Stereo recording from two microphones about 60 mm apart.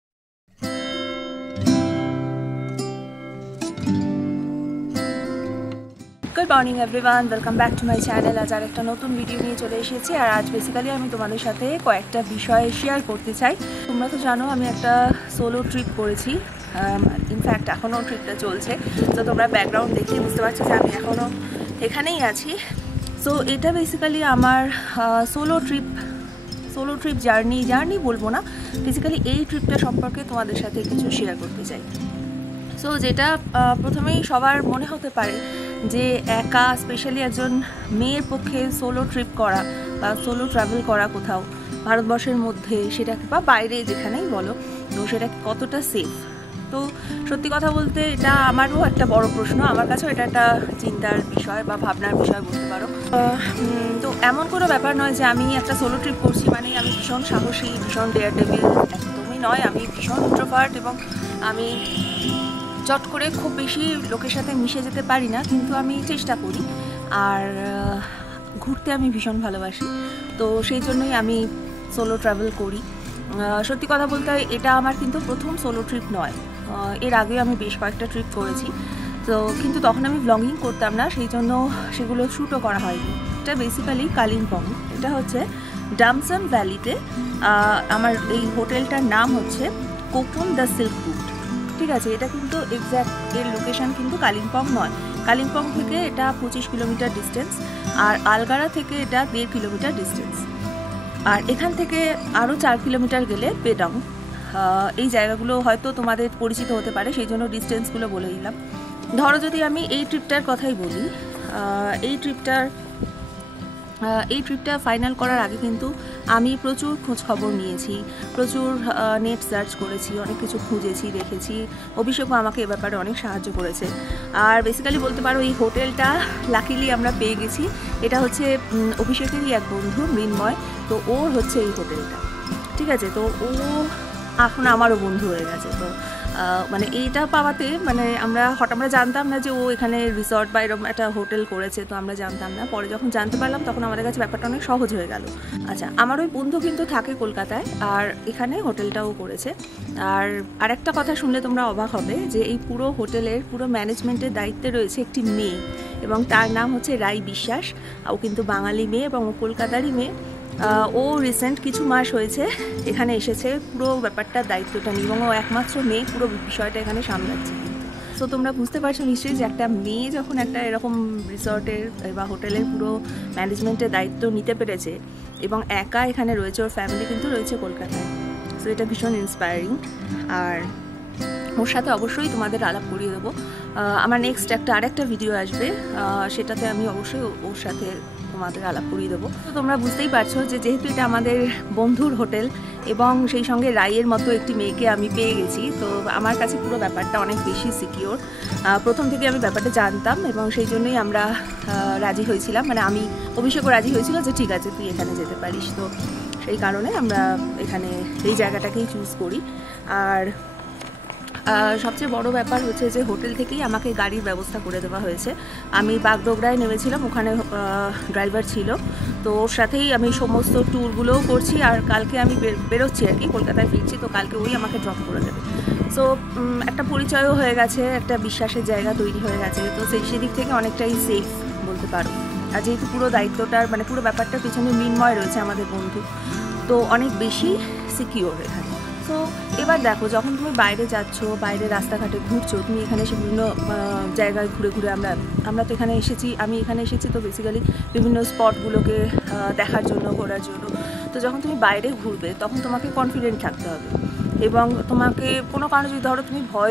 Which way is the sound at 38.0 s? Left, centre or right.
Centre.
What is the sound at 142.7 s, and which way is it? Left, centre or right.
Speech, centre.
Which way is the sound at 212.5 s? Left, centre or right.
Centre.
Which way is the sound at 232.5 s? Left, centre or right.
Centre.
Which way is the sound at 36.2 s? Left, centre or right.
Centre.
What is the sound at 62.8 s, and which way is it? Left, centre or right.
Speech, centre.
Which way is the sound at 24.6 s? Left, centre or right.
Centre.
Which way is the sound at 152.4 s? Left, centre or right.
Centre.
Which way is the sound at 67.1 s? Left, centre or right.
Centre.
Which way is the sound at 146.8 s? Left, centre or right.
Centre.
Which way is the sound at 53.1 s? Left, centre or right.
Left.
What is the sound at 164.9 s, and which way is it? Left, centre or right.
Speech, left.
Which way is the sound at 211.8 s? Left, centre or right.
Left.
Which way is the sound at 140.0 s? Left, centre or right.
Centre.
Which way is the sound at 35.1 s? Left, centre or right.
Centre.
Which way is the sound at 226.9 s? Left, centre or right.
Centre.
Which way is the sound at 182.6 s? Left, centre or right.
Centre.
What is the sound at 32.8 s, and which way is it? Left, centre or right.
Speech, centre.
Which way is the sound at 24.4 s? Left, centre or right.
Centre.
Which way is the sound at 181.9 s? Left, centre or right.
Centre.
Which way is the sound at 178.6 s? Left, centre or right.
Centre.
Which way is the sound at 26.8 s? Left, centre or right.
Centre.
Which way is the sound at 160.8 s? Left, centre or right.
Centre.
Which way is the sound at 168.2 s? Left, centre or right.
Centre.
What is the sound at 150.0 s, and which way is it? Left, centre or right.
Speech, centre.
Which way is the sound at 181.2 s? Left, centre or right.
Centre.